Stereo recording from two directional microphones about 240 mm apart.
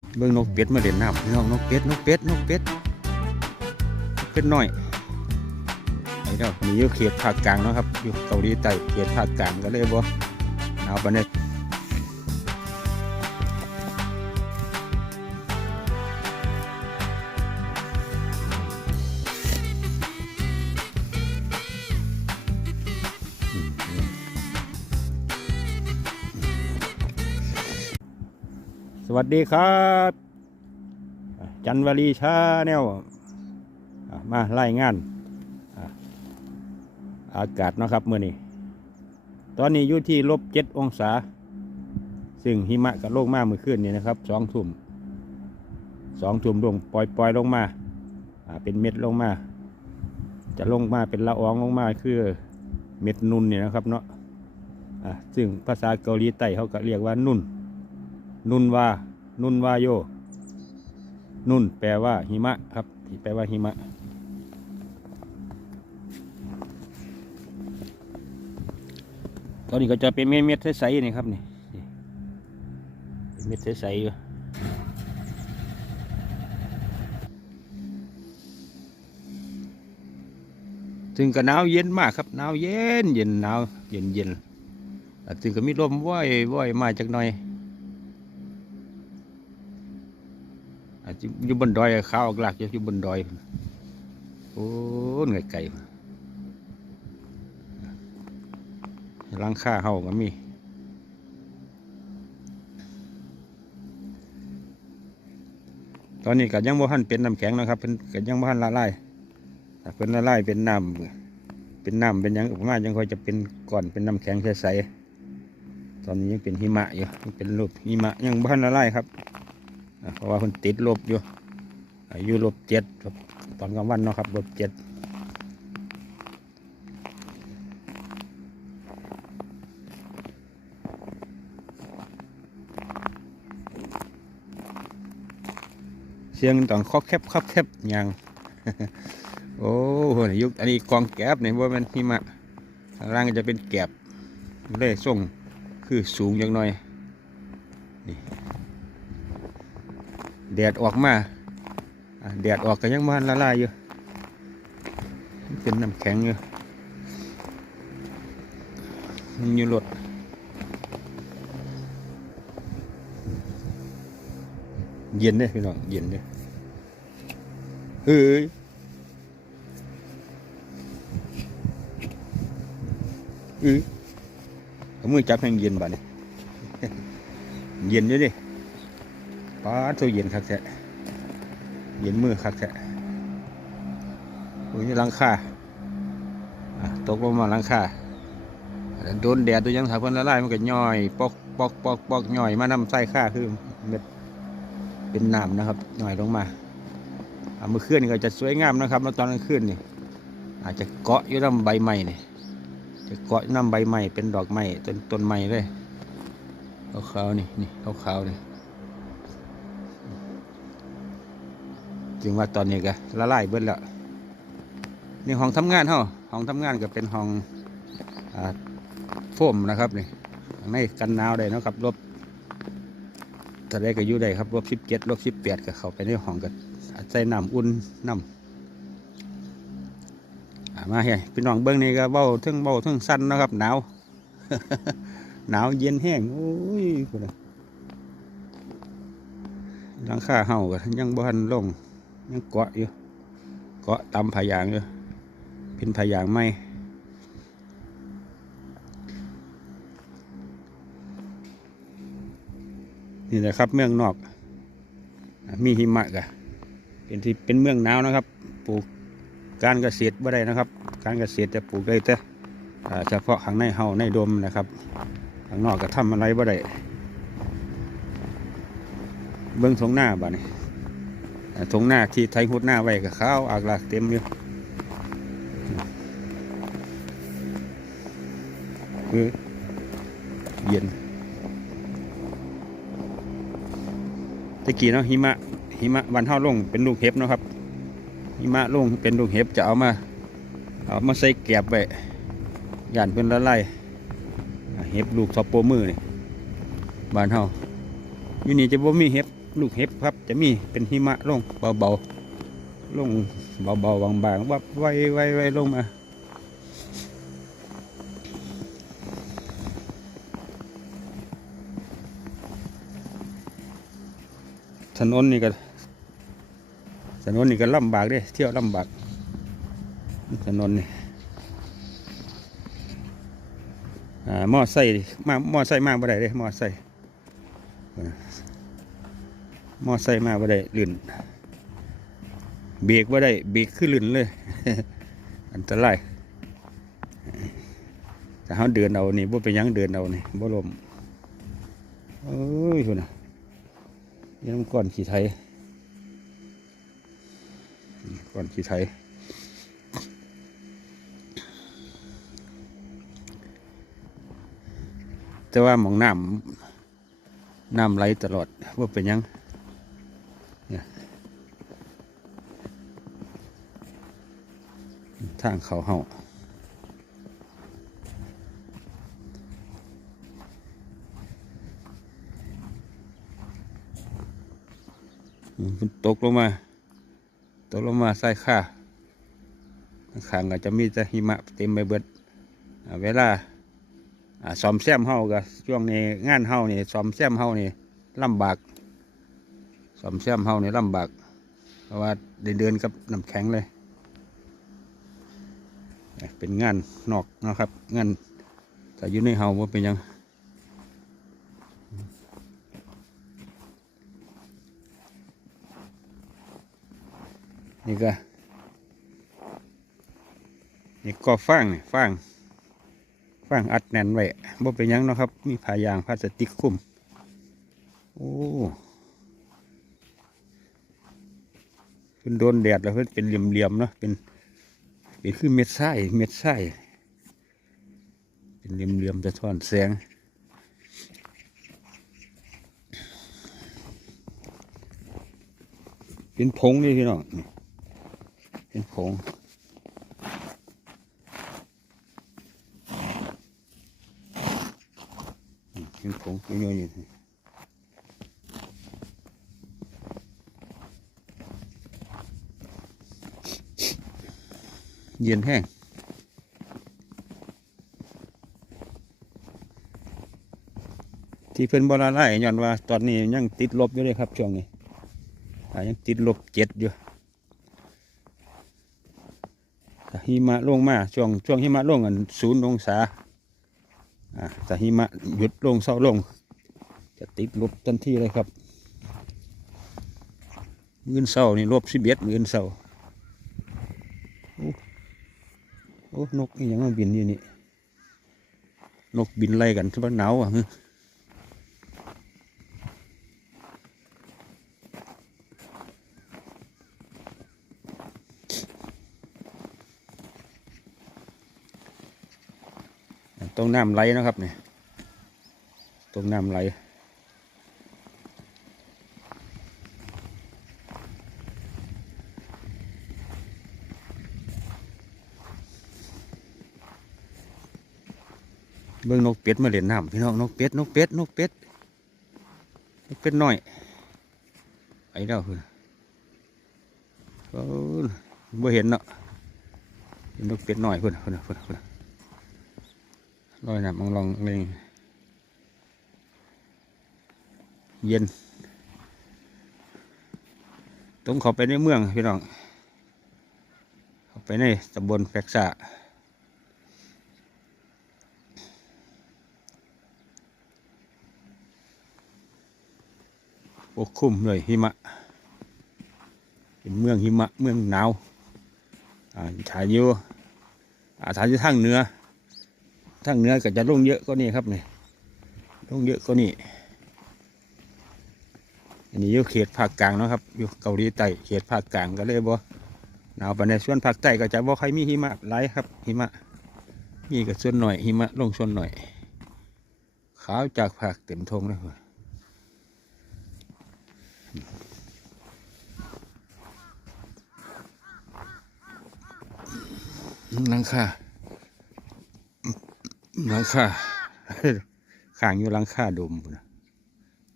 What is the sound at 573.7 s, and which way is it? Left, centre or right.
Speech, centre.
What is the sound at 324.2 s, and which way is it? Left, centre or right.
Speech, centre.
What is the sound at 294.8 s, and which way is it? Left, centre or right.
A man's voice, centre.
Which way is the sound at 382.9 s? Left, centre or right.
Centre.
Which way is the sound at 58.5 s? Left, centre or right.
Centre.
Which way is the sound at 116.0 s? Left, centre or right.
Centre.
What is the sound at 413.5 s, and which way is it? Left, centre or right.
Speech, centre.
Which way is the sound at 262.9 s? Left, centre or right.
Centre.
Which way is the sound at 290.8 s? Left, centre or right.
Right.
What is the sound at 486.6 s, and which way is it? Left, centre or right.
Speech, centre.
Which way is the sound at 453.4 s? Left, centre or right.
Right.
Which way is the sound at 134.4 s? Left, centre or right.
Centre.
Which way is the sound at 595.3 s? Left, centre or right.
Centre.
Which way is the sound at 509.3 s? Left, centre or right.
Centre.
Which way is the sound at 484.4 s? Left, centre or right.
Centre.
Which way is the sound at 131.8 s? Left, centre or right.
Centre.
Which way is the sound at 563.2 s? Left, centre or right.
Centre.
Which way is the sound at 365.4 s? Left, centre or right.
Centre.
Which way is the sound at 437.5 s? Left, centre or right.
Centre.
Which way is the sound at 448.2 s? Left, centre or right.
Right.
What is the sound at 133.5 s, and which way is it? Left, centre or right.
Music, centre.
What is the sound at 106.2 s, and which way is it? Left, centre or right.
Speech, centre.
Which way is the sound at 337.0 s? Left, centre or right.
Centre.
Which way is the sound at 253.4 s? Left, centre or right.
Centre.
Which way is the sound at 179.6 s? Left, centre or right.
Centre.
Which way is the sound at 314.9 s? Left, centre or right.
Right.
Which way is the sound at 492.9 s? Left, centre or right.
Centre.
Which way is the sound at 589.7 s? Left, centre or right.
Centre.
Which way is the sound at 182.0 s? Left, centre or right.
Centre.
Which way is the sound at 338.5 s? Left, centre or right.
Centre.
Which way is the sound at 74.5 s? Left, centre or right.
Left.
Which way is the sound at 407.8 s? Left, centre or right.
Centre.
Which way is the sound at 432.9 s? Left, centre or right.
Centre.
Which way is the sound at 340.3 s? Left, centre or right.
Right.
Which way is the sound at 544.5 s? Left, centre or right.
Centre.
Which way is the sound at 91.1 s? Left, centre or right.
Centre.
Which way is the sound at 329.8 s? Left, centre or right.
Centre.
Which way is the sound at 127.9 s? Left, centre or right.
Centre.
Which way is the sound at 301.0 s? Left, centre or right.
Centre.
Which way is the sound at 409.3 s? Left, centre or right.
Centre.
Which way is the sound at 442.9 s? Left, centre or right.
Right.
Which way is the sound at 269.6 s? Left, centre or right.
Centre.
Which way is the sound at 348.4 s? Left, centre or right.
Centre.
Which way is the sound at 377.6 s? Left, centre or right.
Centre.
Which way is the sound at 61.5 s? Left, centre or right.
Centre.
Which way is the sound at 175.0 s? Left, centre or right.
Centre.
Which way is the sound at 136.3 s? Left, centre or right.
Right.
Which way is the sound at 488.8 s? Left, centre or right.
Centre.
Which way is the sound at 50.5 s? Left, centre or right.
Centre.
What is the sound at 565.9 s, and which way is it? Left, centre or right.
Speech, centre.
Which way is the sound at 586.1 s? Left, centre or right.
Centre.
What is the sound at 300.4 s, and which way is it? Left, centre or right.
Speech, right.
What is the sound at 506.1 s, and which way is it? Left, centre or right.
Speech, centre.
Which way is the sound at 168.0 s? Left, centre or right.
Centre.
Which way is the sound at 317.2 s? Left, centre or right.
Centre.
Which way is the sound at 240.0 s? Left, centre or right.
Centre.